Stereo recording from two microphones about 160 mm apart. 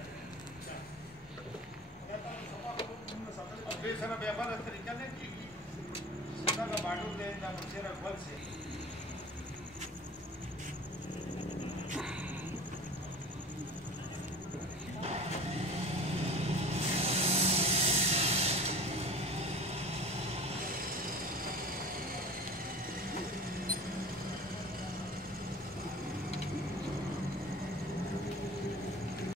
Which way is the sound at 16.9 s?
40° right (ahead or behind).